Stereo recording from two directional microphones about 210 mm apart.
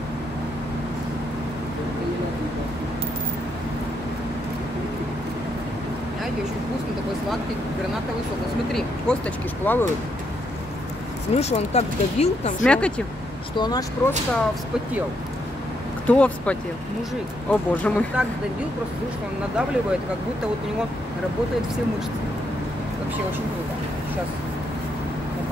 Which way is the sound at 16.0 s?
5° left (ahead or behind).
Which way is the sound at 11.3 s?
30° left (ahead or behind).